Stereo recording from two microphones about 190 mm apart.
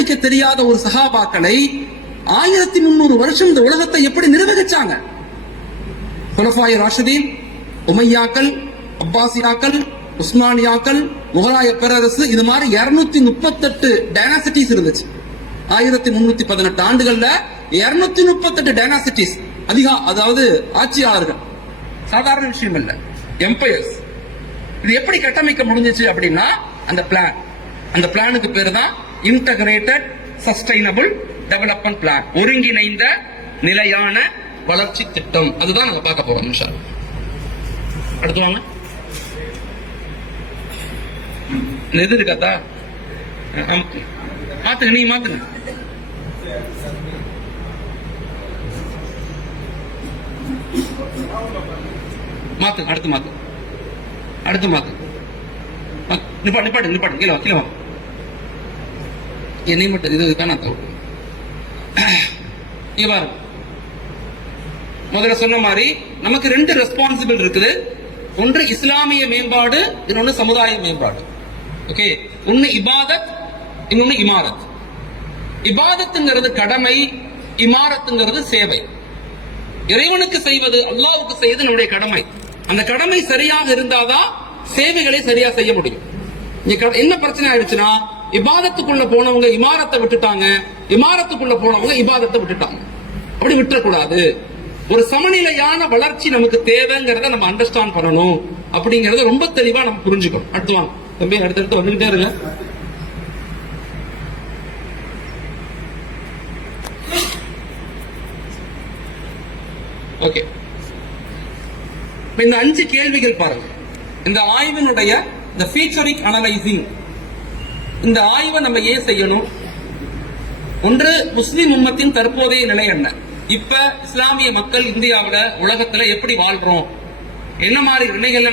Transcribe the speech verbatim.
தெரியாத ஒரு சஹாபாக்களை ஆயிரத்தி முன்னூறு வருஷம் இந்த உலகத்தை எப்படி நிர்வகிச்சாங்க? குலஃபாய் ராஷிதீன், உமையாக்கள், அப்பாசியாக்கள், உஸ்மானியாக்கள், முகலாய பேரரசு, இது மாதிரி இருநூத்தி முப்பத்தி எட்டு டைனாசிட்டிஸ் இருந்துச்சு. ஆயிரத்தி முன்னூத்தி பதினெட்டு ஆண்டுகள்ல இருநூத்தி முப்பத்தி எட்டு டைனாசிட்டிஸ், அதிகம், அதாவது ஆட்சியாளர்கள். சாதாரண விஷயம் இல்ல, எம்பையர்ஸ். இது எப்படி கட்டமைக்க முடிஞ்சிச்சு அப்படின்னா அந்த பிளான், அந்த பிளானுக்கு பேரு தான் இன்டகிரேட்டட் சஸ்டைனபிள் டெவலப்மெண்ட் பிளான், ஒருங்கிணைந்த நிலையான வளர்ச்சி திட்டம். அதுதான் நம்ம பார்க்க போறோம் இன்ஷா அல்லாஹ். அடுத்து வாங்க. எது இருக்காதா? மாத்துங்க, நீங்க மாத்துங்க. மாத்து, அடுத்து மாத்து, அடுத்து மாத்து. நிப்பாடு நிப்பாடு நிப்பாடு கீழே கீழே வா. என்னை மட்டும் இது தானே இங்க பாருங்க. முதல்ல சொன்ன மாதிரி நமக்கு ரெண்டு ரெஸ்பான்சிபிள் இருக்குது. ஒன்று இஸ்லாமிய மேம்பாடு, இன்னொன்னு சமுதாய மேம்பாடு. ஓகே, ஒன்னு இபாதத், இன்னொன்னு இமாரத். இபாதத்துங்கிறது கடமை, இமாரத்துங்கிறது சேவை. இறைவனுக்கு செய்வது, அல்லாஹ்வுக்கு செய்வது நம்முடைய கடமை. அந்த கடமை சரியாக இருந்தாதான் சேவைகளை சரியா செய்ய முடியும். என்ன பிரச்சனை ஆயிடுச்சுன்னா, இபாதத்துக்குள்ள போனவங்க இமாரத்தை விட்டுட்டாங்க, இமாரத்துக்குள்ள போனவங்க இபாதத்தை விட்டுட்டாங்க. அப்படி விட்டுறக்கூடாது. ஒரு சமநிலையான வளர்ச்சி நமக்கு தேவைங்கிறத நம்ம அண்டர்ஸ்டாண்ட் பண்ணணும். அப்படிங்கறத ரொம்ப தெளிவா நம்ம புரிஞ்சுக்கணும். அடுத்து வாங்க தம்பி, அடுத்தடுத்து வந்துகிட்டே இருங்க. ஓகே, இந்த அஞ்சு கேள்விகள் பாருங்க. இந்த ஆய்வினுடைய இந்த ஃபீச்சரிக் அனலைசிங், இந்த ஆய்வை நம்ம ஏன் செய்யணும்? ஒன்று, முஸ்லிம் உம்மத்தின் தற்போதைய நிலை என்ன? இப்ப இஸ்லாமிய மக்கள் இந்தியாவில், உலகத்துல எப்படி வாழ்றோம், என்ன மாதிரி நிலைகள்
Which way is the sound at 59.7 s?
60° left (ahead or behind).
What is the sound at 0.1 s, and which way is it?
A man's voice, 60° left (ahead or behind).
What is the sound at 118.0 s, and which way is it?
A man's voice, 60° left (ahead or behind).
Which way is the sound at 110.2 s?
60° left (ahead or behind).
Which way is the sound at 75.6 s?
60° left (ahead or behind).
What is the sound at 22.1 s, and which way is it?
A man's voice, 60° left (ahead or behind).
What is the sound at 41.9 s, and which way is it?
A man's voice, 55° left (ahead or behind).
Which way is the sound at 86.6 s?
55° left (ahead or behind).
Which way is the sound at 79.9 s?
60° left (ahead or behind).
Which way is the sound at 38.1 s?
55° left (ahead or behind).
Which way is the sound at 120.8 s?
60° left (ahead or behind).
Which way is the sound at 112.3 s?
60° left (ahead or behind).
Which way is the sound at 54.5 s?
60° left (ahead or behind).